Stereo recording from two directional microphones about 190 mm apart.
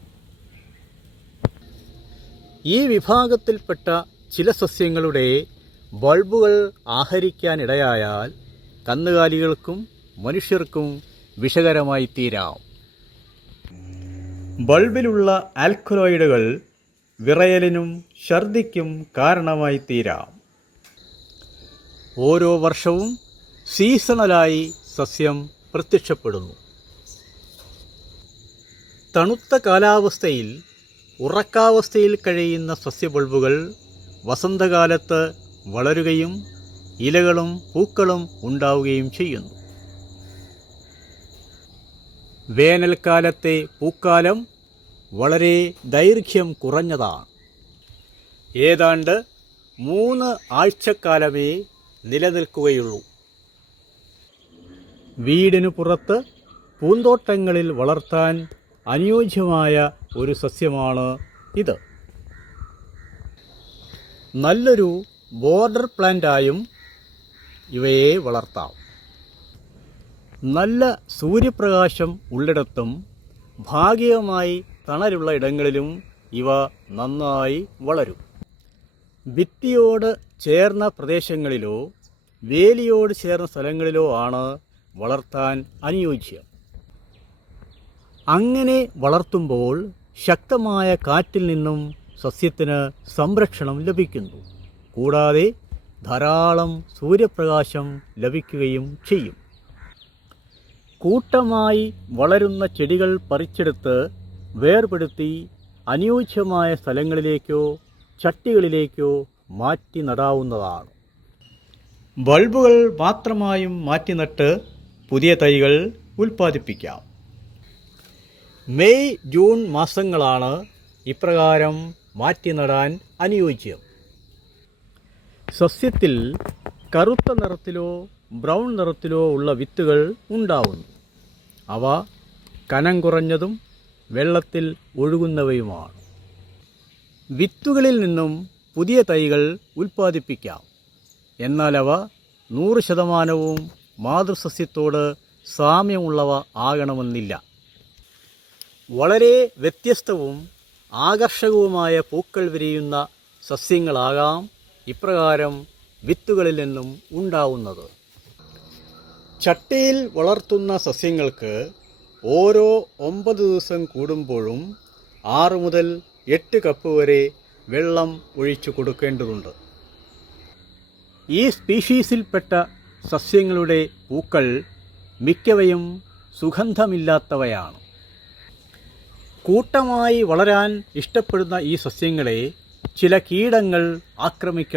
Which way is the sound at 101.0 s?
20° right (ahead or behind).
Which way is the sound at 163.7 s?
10° right (ahead or behind).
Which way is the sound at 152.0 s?
5° right (ahead or behind).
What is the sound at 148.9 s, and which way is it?
Speech, 20° right (ahead or behind).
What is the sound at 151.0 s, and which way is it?
Speech, 25° right (ahead or behind).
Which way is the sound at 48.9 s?
30° right (ahead or behind).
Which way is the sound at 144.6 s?
5° right (ahead or behind).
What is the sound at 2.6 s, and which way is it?
Speech, 25° right (ahead or behind).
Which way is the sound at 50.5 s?
10° right (ahead or behind).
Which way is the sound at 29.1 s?
Centre (ahead or behind).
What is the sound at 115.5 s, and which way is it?
Speech, centre (ahead or behind).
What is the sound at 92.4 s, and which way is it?
Speech, 15° right (ahead or behind).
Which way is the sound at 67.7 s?
25° right (ahead or behind).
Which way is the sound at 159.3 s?
10° right (ahead or behind).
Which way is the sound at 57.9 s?
30° right (ahead or behind).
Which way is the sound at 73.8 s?
10° right (ahead or behind).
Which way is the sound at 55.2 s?
10° right (ahead or behind).